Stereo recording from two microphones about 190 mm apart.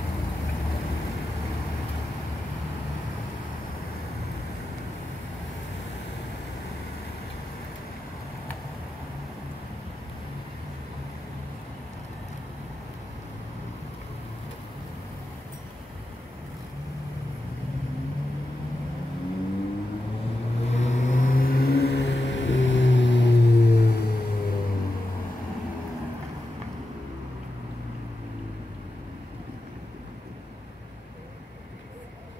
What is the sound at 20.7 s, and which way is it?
Vehicle, 35° left (ahead or behind).